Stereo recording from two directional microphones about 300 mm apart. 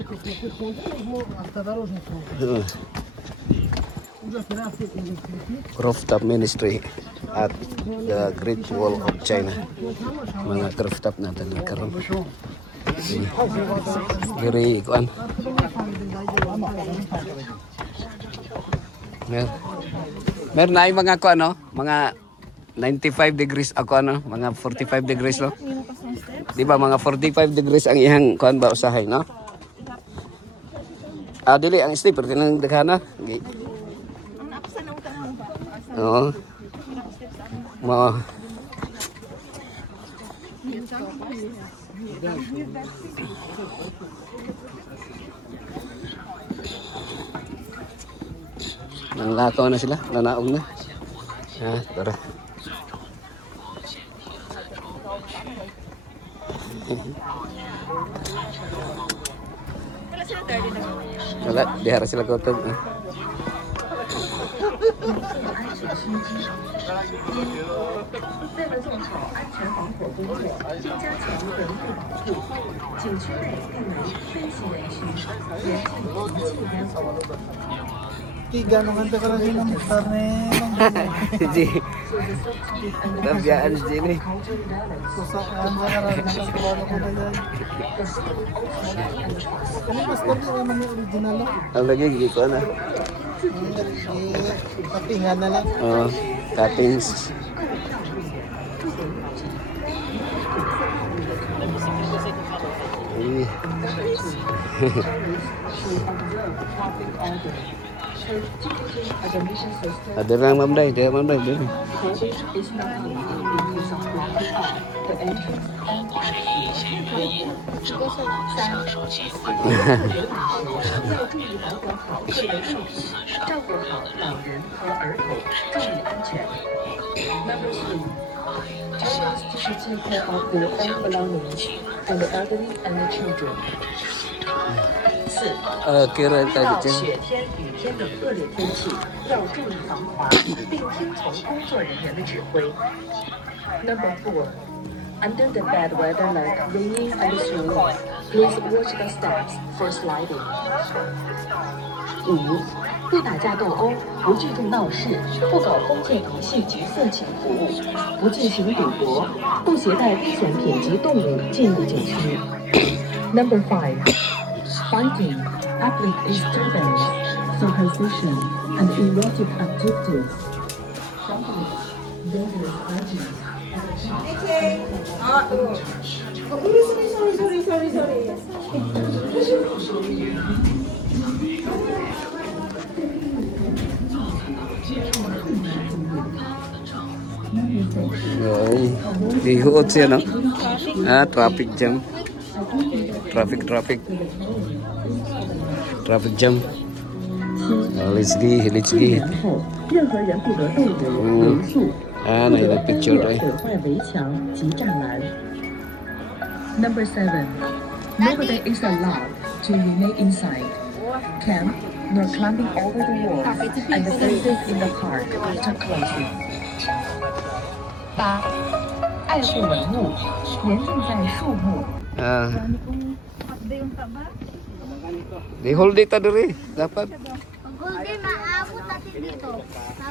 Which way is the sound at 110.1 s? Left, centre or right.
Centre.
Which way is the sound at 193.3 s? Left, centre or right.
Centre.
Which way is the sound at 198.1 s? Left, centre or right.
Centre.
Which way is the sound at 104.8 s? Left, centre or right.
Centre.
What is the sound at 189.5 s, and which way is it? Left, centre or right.
Speech, centre.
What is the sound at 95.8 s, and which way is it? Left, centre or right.
Speech, centre.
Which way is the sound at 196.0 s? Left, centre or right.
Left.